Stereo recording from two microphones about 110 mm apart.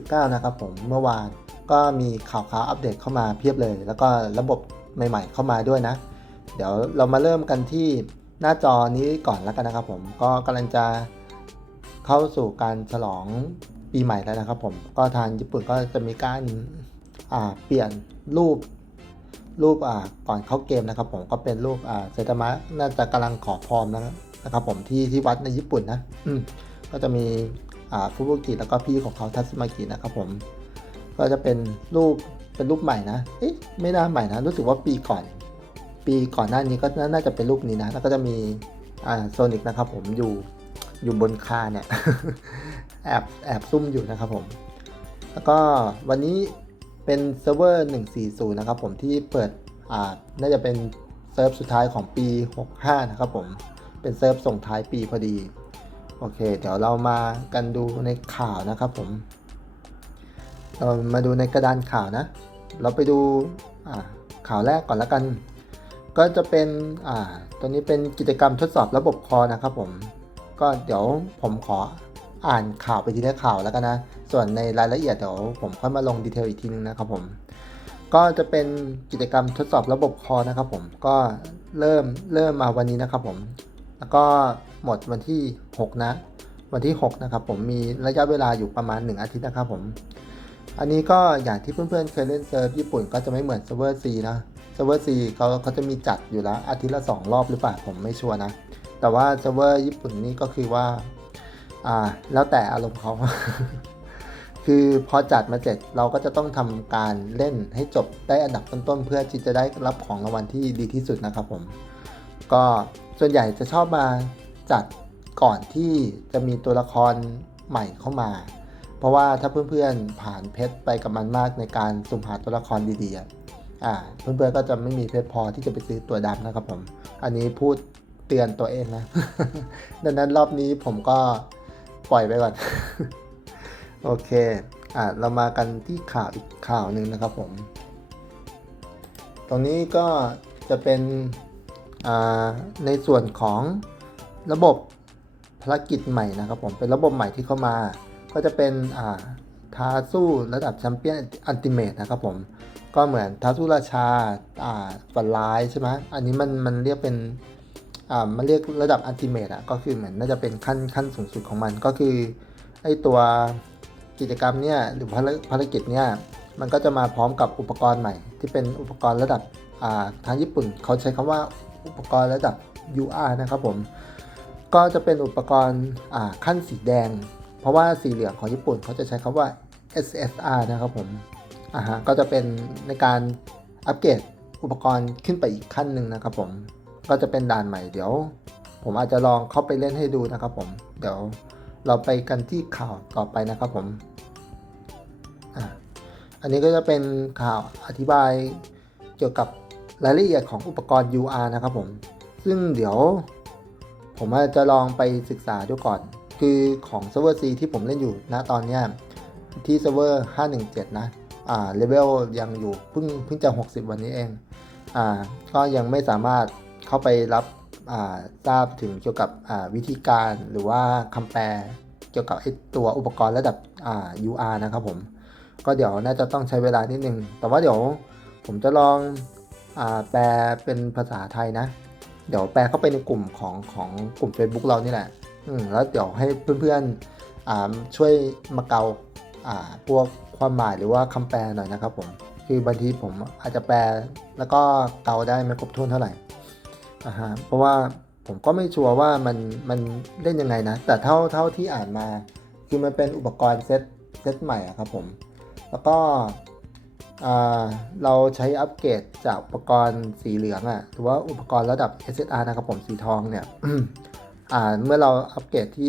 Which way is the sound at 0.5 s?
Centre (ahead or behind).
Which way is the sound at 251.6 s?
15° left (ahead or behind).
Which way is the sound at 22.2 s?
10° left (ahead or behind).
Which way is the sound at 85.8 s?
Centre (ahead or behind).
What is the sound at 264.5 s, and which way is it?
Speech, 5° left (ahead or behind).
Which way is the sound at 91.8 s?
5° left (ahead or behind).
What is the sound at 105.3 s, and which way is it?
Speech, centre (ahead or behind).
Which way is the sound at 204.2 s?
Centre (ahead or behind).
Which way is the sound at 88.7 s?
5° left (ahead or behind).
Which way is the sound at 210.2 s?
Centre (ahead or behind).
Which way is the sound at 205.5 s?
Centre (ahead or behind).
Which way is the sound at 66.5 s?
5° left (ahead or behind).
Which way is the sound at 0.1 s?
15° left (ahead or behind).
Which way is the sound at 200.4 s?
Centre (ahead or behind).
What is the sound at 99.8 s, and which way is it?
Speech, centre (ahead or behind).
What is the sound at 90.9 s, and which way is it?
Speech, 30° right (ahead or behind).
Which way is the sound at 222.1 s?
Centre (ahead or behind).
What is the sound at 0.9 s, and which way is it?
Speech, 15° left (ahead or behind).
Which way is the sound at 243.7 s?
Centre (ahead or behind).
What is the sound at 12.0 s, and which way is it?
Speech, 5° left (ahead or behind).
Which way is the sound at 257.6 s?
5° left (ahead or behind).